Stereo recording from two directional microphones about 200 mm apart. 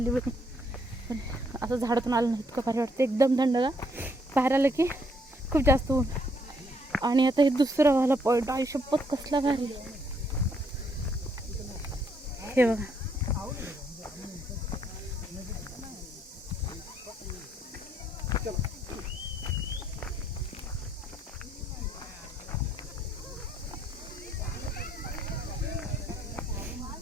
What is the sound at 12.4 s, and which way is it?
Cricket, 10° right (ahead or behind).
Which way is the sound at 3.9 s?
10° right (ahead or behind).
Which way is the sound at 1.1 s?
15° right (ahead or behind).